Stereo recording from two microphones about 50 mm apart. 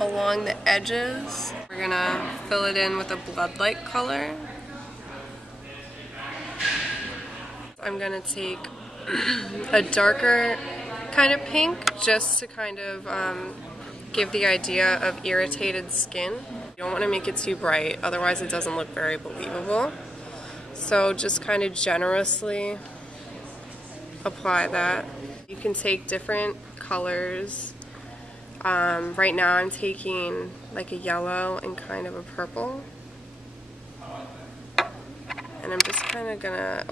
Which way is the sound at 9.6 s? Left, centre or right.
Centre.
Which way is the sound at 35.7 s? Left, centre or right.
Centre.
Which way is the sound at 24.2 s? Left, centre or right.
Centre.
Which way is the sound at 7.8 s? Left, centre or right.
Centre.